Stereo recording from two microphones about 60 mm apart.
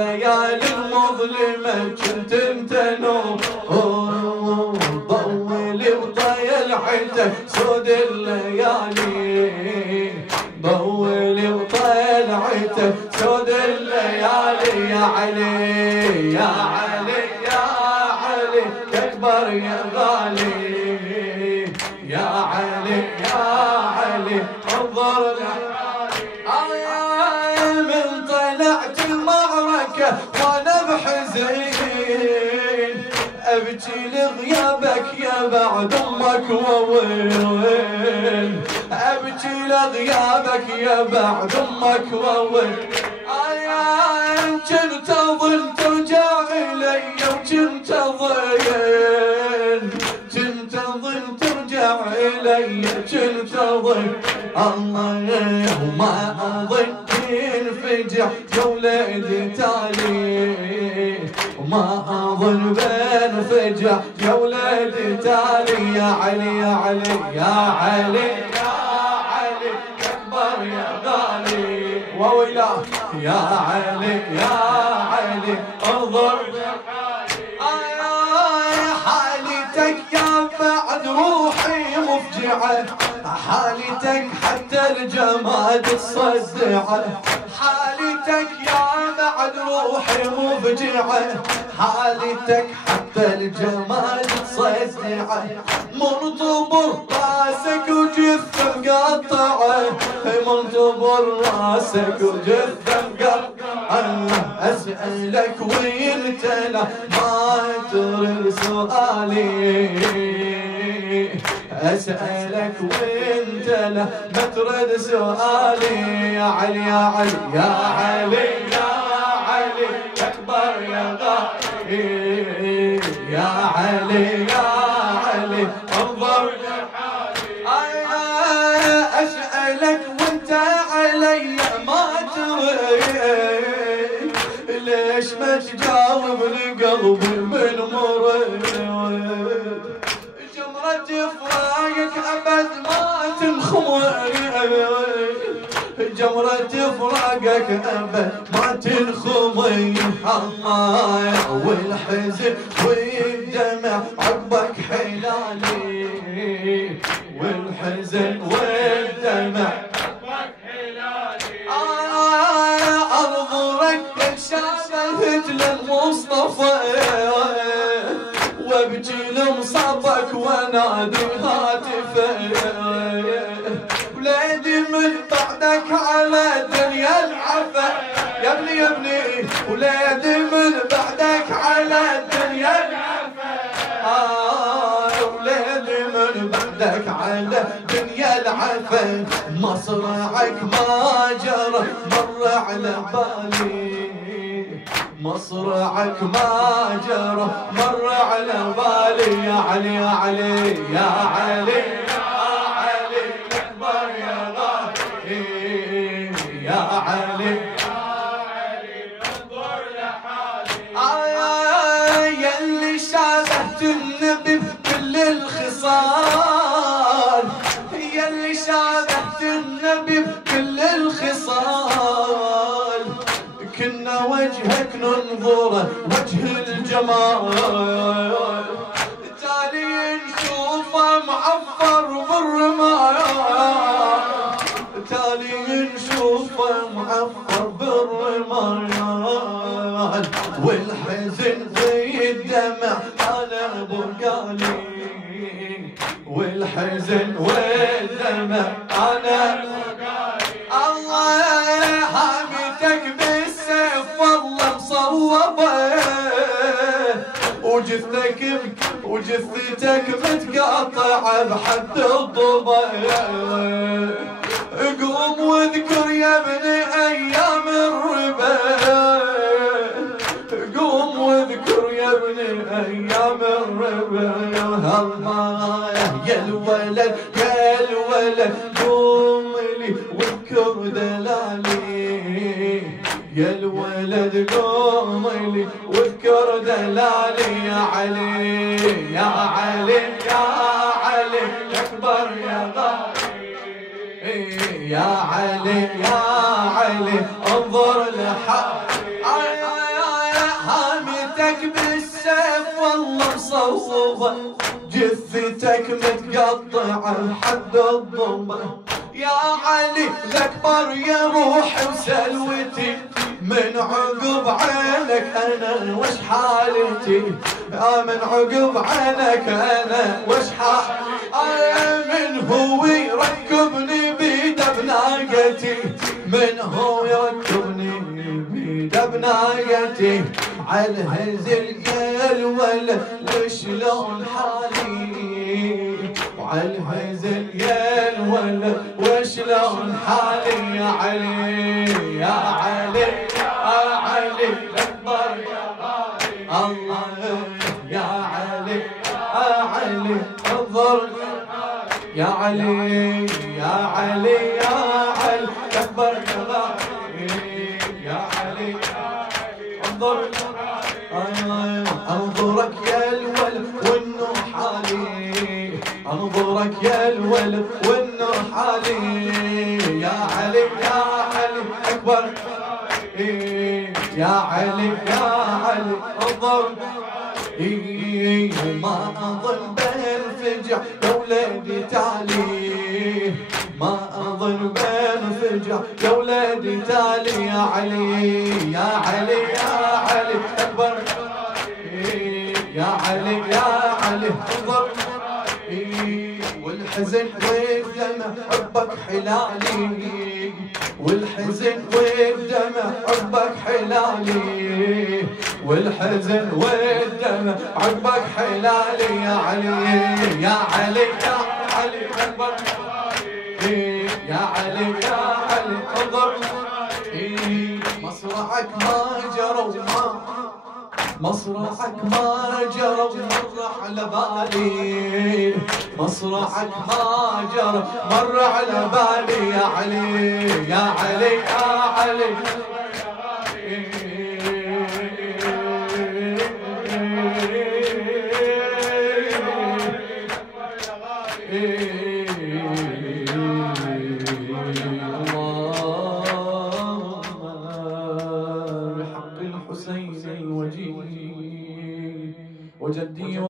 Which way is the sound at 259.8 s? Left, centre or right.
Centre.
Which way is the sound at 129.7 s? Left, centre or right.
Centre.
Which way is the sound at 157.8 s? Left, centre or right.
Centre.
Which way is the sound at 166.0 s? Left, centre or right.
Centre.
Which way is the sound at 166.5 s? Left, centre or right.
Centre.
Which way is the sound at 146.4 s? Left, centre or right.
Centre.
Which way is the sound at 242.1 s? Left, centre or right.
Centre.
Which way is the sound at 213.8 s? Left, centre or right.
Left.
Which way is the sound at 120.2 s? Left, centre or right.
Centre.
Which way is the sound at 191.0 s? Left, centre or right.
Centre.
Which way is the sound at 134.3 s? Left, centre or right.
Right.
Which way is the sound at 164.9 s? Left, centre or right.
Left.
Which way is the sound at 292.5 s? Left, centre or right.
Centre.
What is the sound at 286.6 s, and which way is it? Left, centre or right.
Chant, centre.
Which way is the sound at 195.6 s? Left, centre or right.
Centre.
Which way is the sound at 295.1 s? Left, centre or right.
Right.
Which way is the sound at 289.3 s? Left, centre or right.
Centre.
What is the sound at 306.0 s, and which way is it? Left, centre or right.
Chant, centre.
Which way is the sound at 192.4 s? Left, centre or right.
Centre.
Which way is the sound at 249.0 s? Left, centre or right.
Centre.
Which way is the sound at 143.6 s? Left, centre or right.
Centre.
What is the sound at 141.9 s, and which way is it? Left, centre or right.
Music, centre.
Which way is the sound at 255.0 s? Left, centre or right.
Centre.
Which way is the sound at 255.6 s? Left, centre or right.
Right.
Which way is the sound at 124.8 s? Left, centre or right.
Centre.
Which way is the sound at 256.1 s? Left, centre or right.
Centre.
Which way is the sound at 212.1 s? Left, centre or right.
Centre.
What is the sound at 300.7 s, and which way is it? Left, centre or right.
Music, centre.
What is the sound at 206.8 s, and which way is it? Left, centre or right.
Mantra, centre.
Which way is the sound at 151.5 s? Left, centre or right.
Centre.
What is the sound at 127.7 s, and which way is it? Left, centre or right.
Music, centre.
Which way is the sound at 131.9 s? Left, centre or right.
Centre.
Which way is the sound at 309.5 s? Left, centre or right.
Left.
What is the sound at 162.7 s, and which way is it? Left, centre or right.
Music, centre.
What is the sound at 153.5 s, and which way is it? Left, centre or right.
Mantra, centre.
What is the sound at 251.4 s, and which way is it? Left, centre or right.
Music, centre.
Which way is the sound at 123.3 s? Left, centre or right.
Centre.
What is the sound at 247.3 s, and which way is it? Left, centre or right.
Chant, right.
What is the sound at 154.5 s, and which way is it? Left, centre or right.
Music, centre.